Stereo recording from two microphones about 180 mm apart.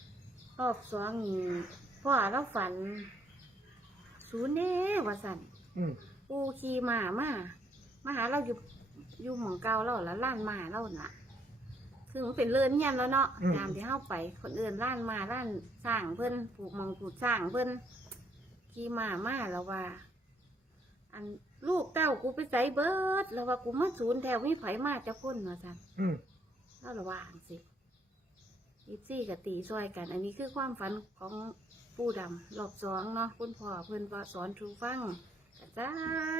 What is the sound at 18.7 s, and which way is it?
A woman's voice, 10° right (ahead or behind).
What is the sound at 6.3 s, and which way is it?
A woman's voice, 10° right (ahead or behind).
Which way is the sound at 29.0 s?
10° right (ahead or behind).